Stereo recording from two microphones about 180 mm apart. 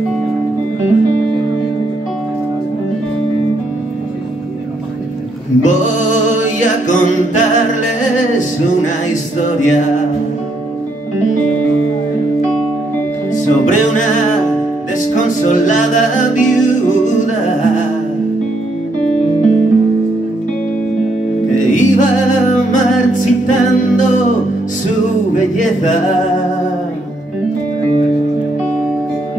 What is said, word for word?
Voy a contarles una historia sobre una desconsolada viuda que iba marchitando su belleza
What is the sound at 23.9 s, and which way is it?
Music, 45° left (ahead or behind).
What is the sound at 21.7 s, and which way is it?
Music, 45° left (ahead or behind).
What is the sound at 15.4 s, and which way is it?
A capella, 45° left (ahead or behind).